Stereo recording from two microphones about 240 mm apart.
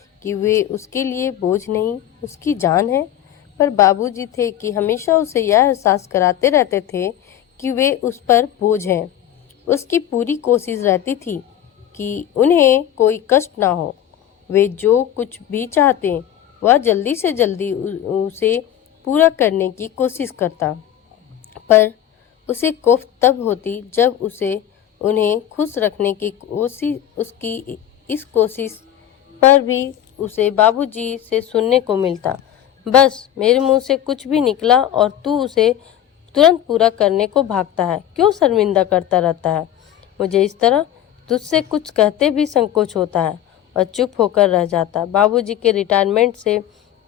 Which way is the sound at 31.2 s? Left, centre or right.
Centre.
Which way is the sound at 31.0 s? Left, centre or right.
Left.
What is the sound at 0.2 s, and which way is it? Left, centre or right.
A woman's voice, centre.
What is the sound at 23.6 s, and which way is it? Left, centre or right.
A woman's voice, centre.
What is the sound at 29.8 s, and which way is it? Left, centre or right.
A woman's voice, centre.